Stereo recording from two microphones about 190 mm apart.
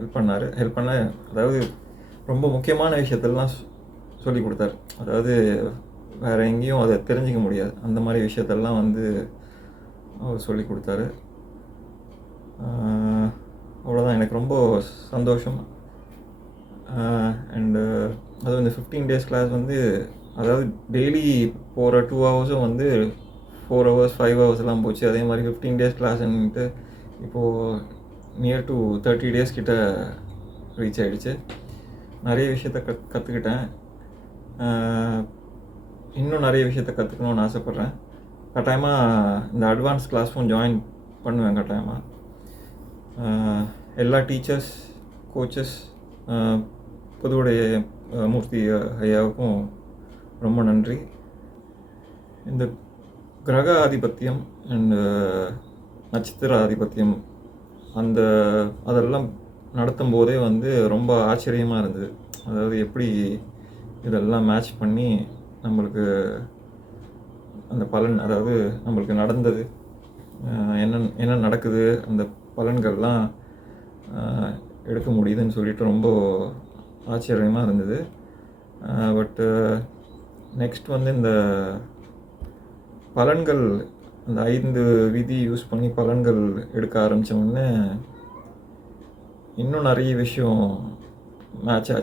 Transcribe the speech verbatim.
Help பண்ணார். Help பண்ண அதாவது ரொம்ப முக்கியமான விஷயத்தெல்லாம் சொல்லி கொடுத்தாரு. அதாவது வேறு எங்கேயும் அதை தெரிஞ்சிக்க முடியாது அந்த மாதிரி விஷயத்தெல்லாம் வந்து அவர் சொல்லி கொடுத்தாரு. அவ்வளோதான், எனக்கு ரொம்ப சந்தோஷம். அண்டு அதுவும் இந்த ஃபிஃப்டீன் டேஸ் கிளாஸ் வந்து அதாவது டெய்லி போகிற டூ ஹவர்ஸும் வந்து ஃபோர் ஹவர்ஸ் ஃபைவ் ஹவர்ஸ்லாம் போச்சு. அதே மாதிரி ஃபிஃப்டீன் டேஸ் கிளாஸ்ன்ட்டு இப்போது நியர் டு தேர்ட்டி டேஸ் கிட்ட ரீச் ஆகிடுச்சு. நிறைய விஷயத்த கத் கற்றுக்கிட்டேன் இன்னும் நிறைய விஷயத்த கற்றுக்கணுன்னு ஆசைப்பட்றேன். கட்டாயமாக இந்த அட்வான்ஸ் கிளாஸும் ஜாயின் பண்ணுவேன். கட்டாயமாக எல்லா டீச்சர்ஸ், கோச்சஸ், புதுவுடைய மூர்த்தி ஐயாவுக்கும் ரொம்ப நன்றி. இந்த கிரக ஆதிபத்தியம் அண்டு நட்சத்திர ஆதிபத்தியம் அந்த அதெல்லாம் நடத்தும் போதே வந்து ரொம்ப ஆச்சரியமாக இருந்தது. அதாவது எப்படி இதெல்லாம் மேட்ச் பண்ணி நம்மளுக்கு அந்த பலன், அதாவது நம்மளுக்கு நடந்தது என்ன என்ன நடக்குது அந்த பலன்கள்லாம் எடுக்க முடியுதுன்னு சொல்லிட்டு ரொம்ப ஆச்சரியமாக இருந்தது. பட்டு நெக்ஸ்ட் வந்து இந்த பலன்கள், அந்த ஐந்து விதி யூஸ் பண்ணி பலன்கள் எடுக்க ஆரம்பித்தோடனே இன்னும் நிறைய விஷயம் மேட்ச் ஆச்சு.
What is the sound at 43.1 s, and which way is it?
Speech, 15° left (ahead or behind).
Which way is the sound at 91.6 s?
5° left (ahead or behind).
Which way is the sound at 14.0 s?
15° left (ahead or behind).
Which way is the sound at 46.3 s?
20° left (ahead or behind).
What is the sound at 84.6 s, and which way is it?
Speech, 25° left (ahead or behind).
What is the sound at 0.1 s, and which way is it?
Speech, 15° left (ahead or behind).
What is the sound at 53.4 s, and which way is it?
Speech, 10° left (ahead or behind).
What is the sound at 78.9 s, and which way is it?
Speech, 10° left (ahead or behind).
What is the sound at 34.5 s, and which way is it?
Speech, 15° left (ahead or behind).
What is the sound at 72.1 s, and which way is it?
Speech, 25° left (ahead or behind).